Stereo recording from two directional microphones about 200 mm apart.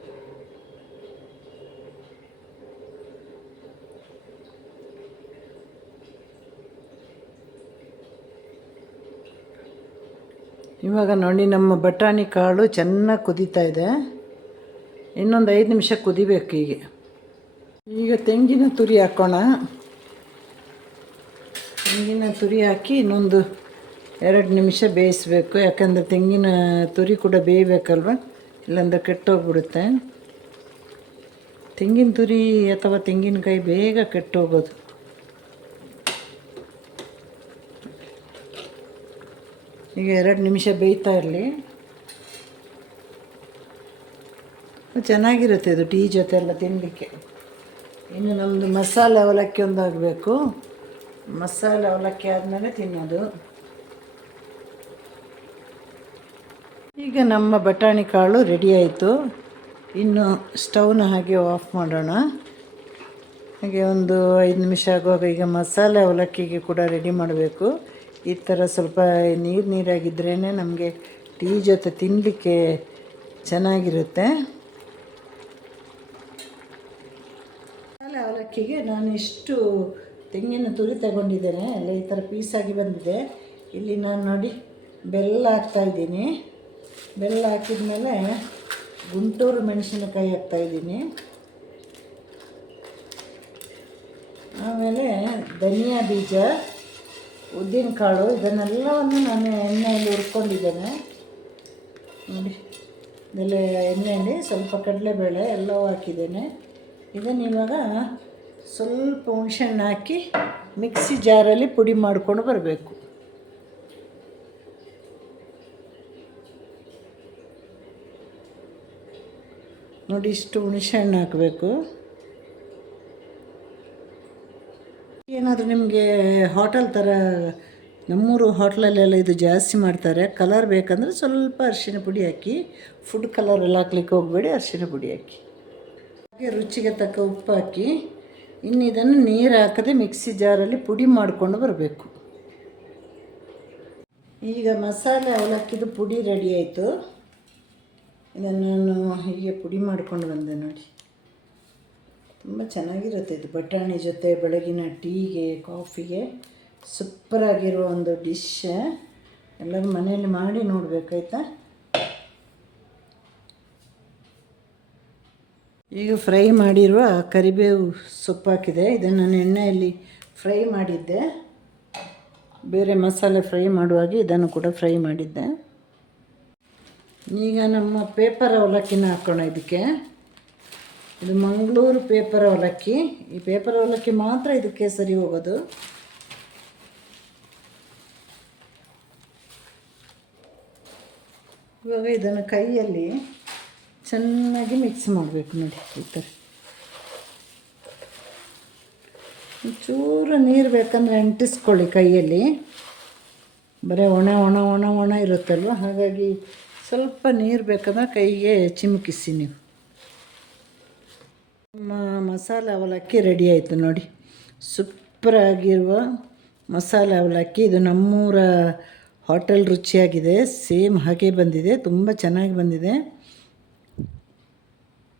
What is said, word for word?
ಇವಾಗ ನೋಡಿ ನಮ್ಮ ಬಟಾಣಿ ಕಾಳು ಚೆನ್ನಾಗಿ ಕುದೀತಾ ಇದೆ. ಇನ್ನೊಂದು ಐದು ನಿಮಿಷ ಕುದಿಬೇಕು. ಹೀಗೆ ಈಗ ತೆಂಗಿನ ತುರಿ ಹಾಕೋಣ. ತೆಂಗಿನ ತುರಿ ಹಾಕಿ ಇನ್ನೊಂದು ಎರಡು ನಿಮಿಷ ಬೇಯಿಸಬೇಕು. ಯಾಕಂದರೆ ತೆಂಗಿನ ತುರಿ ಕೂಡ ಬೇಯಬೇಕಲ್ವ, ಇಲ್ಲಾಂದರೆ ಕೆಟ್ಟೋಗ್ಬಿಡುತ್ತೆ. ತೆಂಗಿನ ತುರಿ ಅಥವಾ ತೆಂಗಿನಕಾಯಿ ಬೇಗ ಕೆಟ್ಟೋಗೋದು. ಈಗ ಎರಡು ನಿಮಿಷ ಬೇಯ್ತಾ ಇರಲಿ. ಚೆನ್ನಾಗಿರುತ್ತೆ ಇದು ಟೀ ಜೊತೆ ಎಲ್ಲ ತಿನ್ನಲಿಕ್ಕೆ. ಇನ್ನು ನಮ್ಮದು ಮಸಾಲೆ ಅವಲಕ್ಕಿ ಒಂದು ಆಗಬೇಕು. ಮಸಾಲೆ ಅವಲಕ್ಕಿ ಆದಮೇಲೆ ತಿನ್ನೋದು. ಈಗ ನಮ್ಮ ಬಟಾಣಿ ಕಾಳು ರೆಡಿ ಆಯಿತು. ಇನ್ನು ಸ್ಟವ್ನ ಹಾಗೆ ಆಫ್ ಮಾಡೋಣ. ಹಾಗೆ ಒಂದು ಐದು ನಿಮಿಷ ಆಗುವಾಗ ಈಗ ಮಸಾಲೆ ಅವಲಕ್ಕಿಗೆ ಕೂಡ ರೆಡಿ ಮಾಡಬೇಕು. ಈ ಥರ ಸ್ವಲ್ಪ ನೀರು ನೀರಾಗಿದ್ರೇ ನಮಗೆ ಟೀ ಜೊತೆ ತಿನ್ನಲಿಕ್ಕೆ ಚೆನ್ನಾಗಿರುತ್ತೆ. ಮಸಾಲೆ ಅವಲಕ್ಕಿಗೆ ನಾನು ಇಷ್ಟು ತೆಂಗಿನ ತುರಿ ತಗೊಂಡಿದ್ದೇನೆ. ಎಲ್ಲ ಈ ಥರ ಪೀಸಾಗಿ ಬಂದಿದೆ. ಇಲ್ಲಿ ನಾನು ನೋಡಿ ಬೆಲ್ಲ ಹಾಕ್ತಾಯಿದ್ದೀನಿ. ಬೆಲ್ಲ ಹಾಕಿದ ಮೇಲೆ ಗುಂಟೂರು ಮೆಣಸಿನಕಾಯಿ ಹಾಕ್ತಾಯಿದ್ದೀನಿ. ಆಮೇಲೆ ಧನಿಯಾ ಬೀಜ, ಉದ್ದಿನಕಾಳು, ಇದನ್ನೆಲ್ಲವನ್ನು ನಾನು ಎಣ್ಣೆಯಲ್ಲಿ ಹುರ್ಕೊಂಡಿದ್ದೇನೆ. ನೋಡಿ ಇದೆಲ್ಲ ಎಣ್ಣೆಯಲ್ಲಿ ಸ್ವಲ್ಪ ಕಡಲೆಬೇಳೆ ಎಲ್ಲವೂ ಹಾಕಿದ್ದೇನೆ. ಇದನ್ನು ಇವಾಗ ಸ್ವಲ್ಪ ಹುಣಸೆಹಣ್ಣು ಹಾಕಿ ಮಿಕ್ಸಿ ಜಾರಲ್ಲಿ ಪುಡಿ ಮಾಡಿಕೊಂಡು ಬರಬೇಕು. ನೋಡಿ ಇಷ್ಟು ಹುಣಸೆಹಣ್ಣು ಹಾಕಬೇಕು. ಏನಾದರೂ ನಿಮಗೆ ಹೋಟೆಲ್ ಥರ, ನಮ್ಮೂರು ಹೋಟ್ಲಲ್ಲೆಲ್ಲ ಇದು ಜಾಸ್ತಿ ಮಾಡ್ತಾರೆ. ಕಲರ್ ಬೇಕಂದರೆ ಸ್ವಲ್ಪ ಅರಿಶಿನ ಪುಡಿ ಹಾಕಿ, ಫುಡ್ ಕಲರ್ ಎಲ್ಲ ಹಾಕ್ಲಿಕ್ಕೆ ಹೋಗಬೇಡಿ, ಅರಿಶಿನ ಪುಡಿ ಹಾಕಿ. ಹಾಗೆ ರುಚಿಗೆ ತಕ್ಕ ಉಪ್ಪು ಹಾಕಿ ಇನ್ನು ಇದನ್ನು ನೀರು ಹಾಕದೆ ಮಿಕ್ಸಿ ಜಾರಲ್ಲಿ ಪುಡಿ ಮಾಡಿಕೊಂಡು ಬರಬೇಕು. ಈಗ ಮಸಾಲೆ ಅವಲಕ್ಕಿದು ಪುಡಿ ರೆಡಿ ಆಯಿತು. ಇದನ್ನು ನಾನು ಹೀಗೆ ಪುಡಿ ಮಾಡಿಕೊಂಡು ಬಂದೆ ನೋಡಿ. ತುಂಬ ಚೆನ್ನಾಗಿರುತ್ತೆ ಇದು ಬಟಾಣಿ ಜೊತೆ ಬೆಳಗಿನ ಟೀಗೆ, ಕಾಫಿಗೆ ಸೂಪರಾಗಿರೋ ಒಂದು ಡಿಶ್. ಎಲ್ಲರೂ ಮನೆಯಲ್ಲಿ ಮಾಡಿ ನೋಡಬೇಕಾಯ್ತಾ. ಈಗ ಫ್ರೈ ಮಾಡಿರುವ ಕರಿಬೇವು ಸೊಪ್ಪು ಹಾಕಿದೆ. ಇದನ್ನು ನಾನು ಎಣ್ಣೆಯಲ್ಲಿ ಫ್ರೈ ಮಾಡಿದ್ದೆ. ಬೇರೆ ಮಸಾಲೆ ಫ್ರೈ ಮಾಡುವಾಗ ಇದನ್ನು ಕೂಡ ಫ್ರೈ ಮಾಡಿದ್ದೆ. ಈಗ ನಮ್ಮ ಪೇಪರ್ ಅವಲಕ್ಕಿನ ಹಾಕೋಣ ಇದಕ್ಕೆ. ಇದು ಮಂಗಳೂರು ಪೇಪರ್ ಅವಲಕ್ಕಿ. ಈ ಪೇಪರ್ ಅವಲಕ್ಕಿ ಮಾತ್ರ ಇದಕ್ಕೆ ಸರಿ ಹೋಗೋದು. ಇವಾಗ ಇದನ್ನು ಕೈಯಲ್ಲಿ ಚೆನ್ನಾಗಿ ಮಿಕ್ಸ್ ಮಾಡಬೇಕು ನೋಡಿ. ಈ ಥರ ಚೂರು ನೀರು ಬೇಕಂದರೆ ಅಂಟಿಸ್ಕೊಳ್ಳಿ ಕೈಯಲ್ಲಿ. ಬರೀ ಒಣ ಒಣ ಒಣ ಒಣ ಇರುತ್ತಲ್ವ, ಹಾಗಾಗಿ ಸ್ವಲ್ಪ ನೀರು ಬೇಕಂದ್ರೆ ಕೈಗೆ ಚಿಮುಕಿಸಿ ನೀವು. ನಮ್ಮ ಮಸಾಲೆ ಅವಲಕ್ಕಿ ರೆಡಿ ಆಯಿತು ನೋಡಿ. ಸೂಪರಾಗಿರುವ ಮಸಾಲೆ ಅವಲಕ್ಕಿ. ಇದು ನಮ್ಮೂರ ಹೋಟೆಲ್ ರುಚಿಯಾಗಿದೆ. ಸೇಮ್ ಹಾಗೆ ಬಂದಿದೆ, ತುಂಬ ಚೆನ್ನಾಗಿ ಬಂದಿದೆ.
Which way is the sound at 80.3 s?
35° right (ahead or behind).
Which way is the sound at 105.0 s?
30° right (ahead or behind).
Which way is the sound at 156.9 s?
25° right (ahead or behind).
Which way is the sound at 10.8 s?
5° right (ahead or behind).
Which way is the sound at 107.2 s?
30° right (ahead or behind).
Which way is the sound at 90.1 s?
30° right (ahead or behind).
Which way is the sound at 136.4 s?
55° right (ahead or behind).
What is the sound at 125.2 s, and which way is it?
Speech, 35° right (ahead or behind).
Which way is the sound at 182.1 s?
55° right (ahead or behind).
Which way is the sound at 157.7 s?
20° right (ahead or behind).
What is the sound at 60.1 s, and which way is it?
Speech, 45° right (ahead or behind).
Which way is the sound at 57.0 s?
10° right (ahead or behind).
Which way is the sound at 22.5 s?
40° right (ahead or behind).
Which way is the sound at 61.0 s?
25° right (ahead or behind).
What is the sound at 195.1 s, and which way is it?
Speech, 30° right (ahead or behind).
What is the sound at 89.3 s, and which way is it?
Speech, 25° right (ahead or behind).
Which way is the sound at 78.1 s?
60° right (ahead or behind).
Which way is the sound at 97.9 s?
20° right (ahead or behind).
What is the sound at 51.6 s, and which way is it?
A woman's voice, 70° right (ahead or behind).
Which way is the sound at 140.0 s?
15° right (ahead or behind).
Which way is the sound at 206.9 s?
45° right (ahead or behind).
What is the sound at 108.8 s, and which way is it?
A woman's voice, 55° right (ahead or behind).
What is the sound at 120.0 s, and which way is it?
Speech, 35° right (ahead or behind).